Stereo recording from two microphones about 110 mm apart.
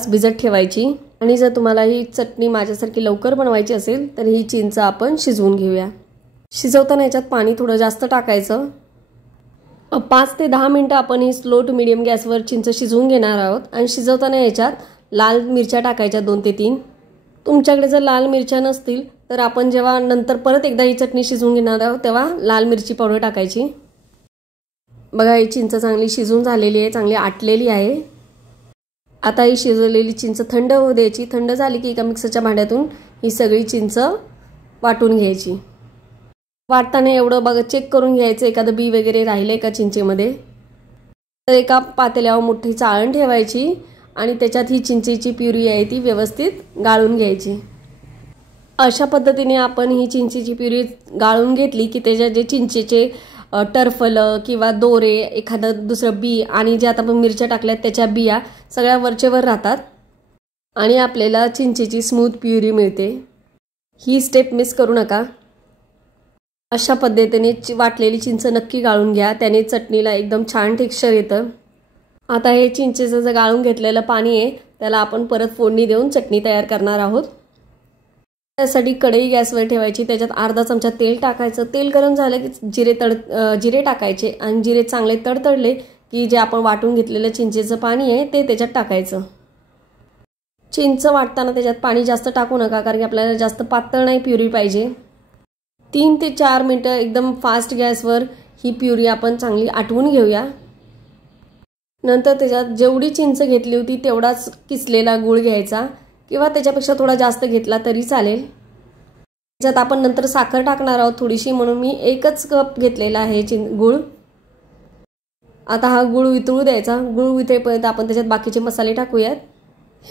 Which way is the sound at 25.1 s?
35° right (ahead or behind).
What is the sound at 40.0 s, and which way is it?
A woman's voice, 35° right (ahead or behind).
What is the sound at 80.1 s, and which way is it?
A woman's voice, 40° right (ahead or behind).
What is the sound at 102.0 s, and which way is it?
Speech, 35° right (ahead or behind).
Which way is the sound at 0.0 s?
40° right (ahead or behind).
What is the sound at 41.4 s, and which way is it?
A woman's voice, 40° right (ahead or behind).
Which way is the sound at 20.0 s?
40° right (ahead or behind).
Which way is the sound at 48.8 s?
40° right (ahead or behind).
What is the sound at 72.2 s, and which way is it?
A woman's voice, 45° right (ahead or behind).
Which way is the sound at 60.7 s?
40° right (ahead or behind).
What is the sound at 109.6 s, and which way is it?
Speech, 35° right (ahead or behind).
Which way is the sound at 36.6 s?
40° right (ahead or behind).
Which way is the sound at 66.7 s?
35° right (ahead or behind).